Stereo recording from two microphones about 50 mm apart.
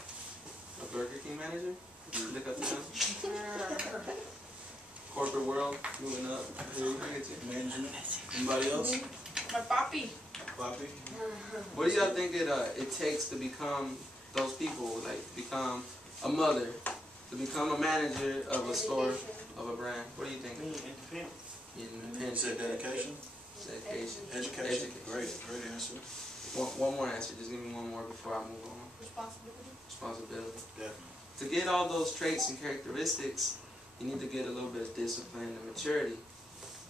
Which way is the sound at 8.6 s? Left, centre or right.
Right.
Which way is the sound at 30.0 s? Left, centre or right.
Centre.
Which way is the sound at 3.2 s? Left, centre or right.
Centre.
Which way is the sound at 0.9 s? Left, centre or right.
Centre.